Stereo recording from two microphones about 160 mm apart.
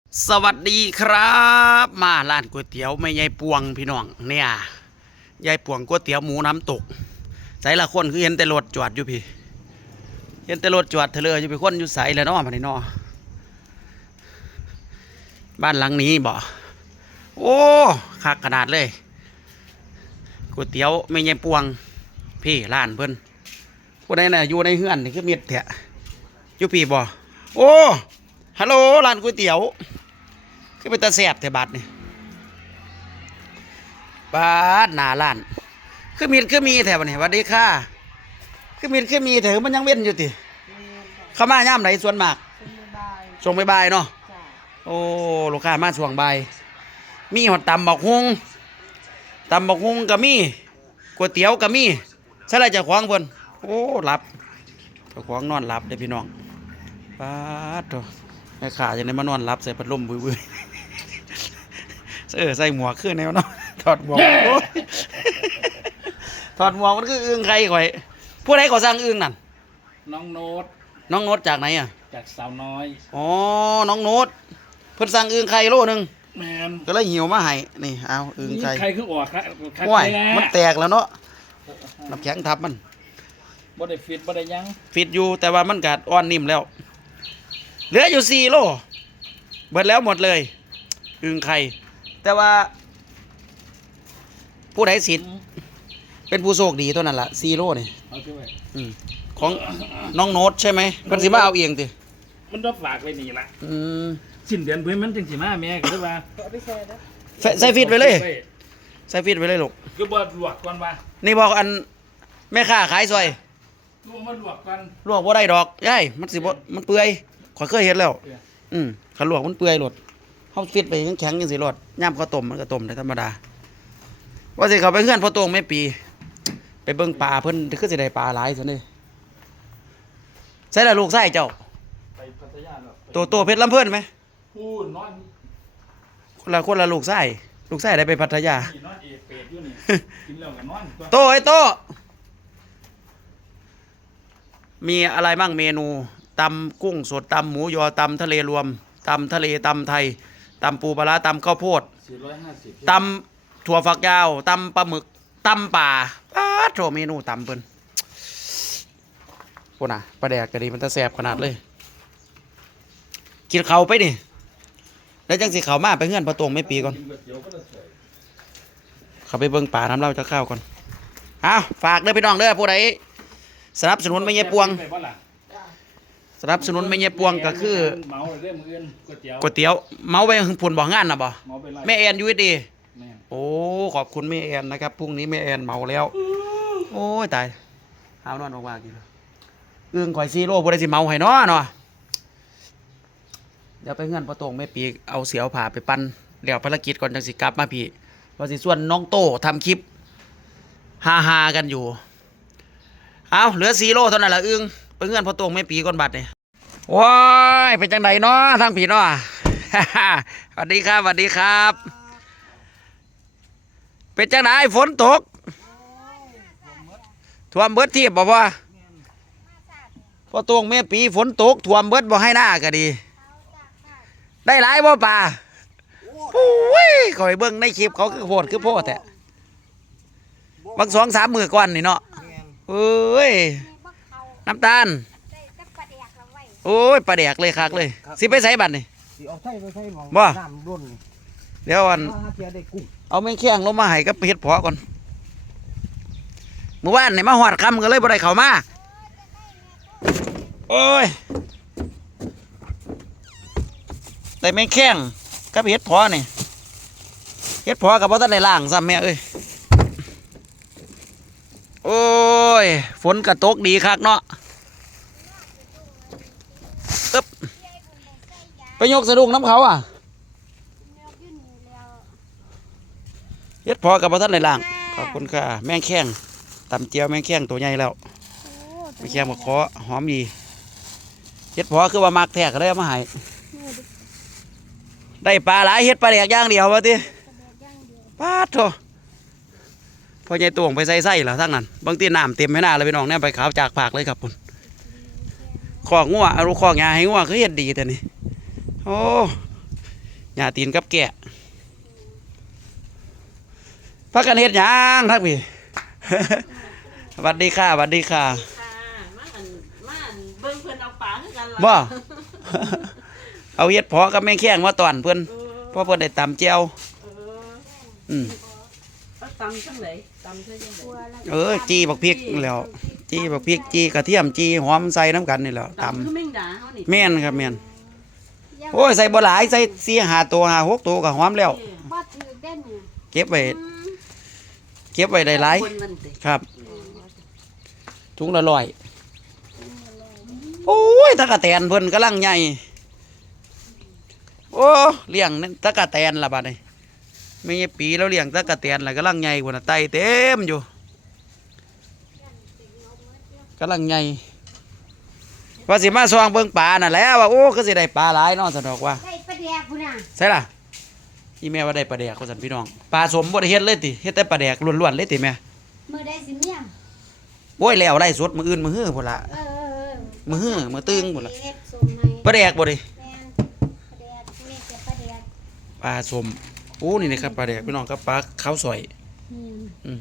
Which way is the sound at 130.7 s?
20° right (ahead or behind).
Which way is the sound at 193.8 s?
25° right (ahead or behind).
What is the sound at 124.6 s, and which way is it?
A man's voice, 20° right (ahead or behind).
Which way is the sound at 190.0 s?
25° right (ahead or behind).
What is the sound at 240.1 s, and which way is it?
Speech, 15° right (ahead or behind).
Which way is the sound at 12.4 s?
20° right (ahead or behind).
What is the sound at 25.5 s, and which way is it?
Speech, 15° right (ahead or behind).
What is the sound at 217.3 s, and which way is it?
A man's voice, 15° right (ahead or behind).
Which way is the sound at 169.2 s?
5° right (ahead or behind).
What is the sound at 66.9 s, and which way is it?
Speech, 25° right (ahead or behind).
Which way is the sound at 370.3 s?
10° right (ahead or behind).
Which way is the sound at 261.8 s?
5° right (ahead or behind).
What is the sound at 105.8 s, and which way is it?
Speech, 5° right (ahead or behind).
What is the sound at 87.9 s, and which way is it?
A man's voice, 10° right (ahead or behind).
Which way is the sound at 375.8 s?
5° right (ahead or behind).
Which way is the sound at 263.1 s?
25° right (ahead or behind).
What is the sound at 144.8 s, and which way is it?
Speech, 10° right (ahead or behind).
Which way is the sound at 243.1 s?
30° right (ahead or behind).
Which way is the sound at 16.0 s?
5° left (ahead or behind).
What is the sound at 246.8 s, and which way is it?
Speech, 15° right (ahead or behind).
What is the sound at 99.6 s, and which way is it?
Speech, 25° right (ahead or behind).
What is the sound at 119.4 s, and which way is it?
Speech, 30° right (ahead or behind).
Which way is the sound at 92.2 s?
15° left (ahead or behind).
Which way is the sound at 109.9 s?
35° right (ahead or behind).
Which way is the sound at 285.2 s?
10° right (ahead or behind).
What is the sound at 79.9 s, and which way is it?
Speech, 5° right (ahead or behind).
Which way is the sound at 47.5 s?
15° right (ahead or behind).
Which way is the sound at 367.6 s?
20° right (ahead or behind).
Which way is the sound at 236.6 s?
10° right (ahead or behind).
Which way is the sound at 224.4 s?
20° right (ahead or behind).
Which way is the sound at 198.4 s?
30° right (ahead or behind).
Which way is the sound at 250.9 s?
15° right (ahead or behind).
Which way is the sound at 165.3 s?
5° left (ahead or behind).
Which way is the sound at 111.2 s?
15° right (ahead or behind).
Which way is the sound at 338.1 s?
30° right (ahead or behind).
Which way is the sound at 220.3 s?
30° right (ahead or behind).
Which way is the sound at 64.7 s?
5° right (ahead or behind).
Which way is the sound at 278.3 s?
25° right (ahead or behind).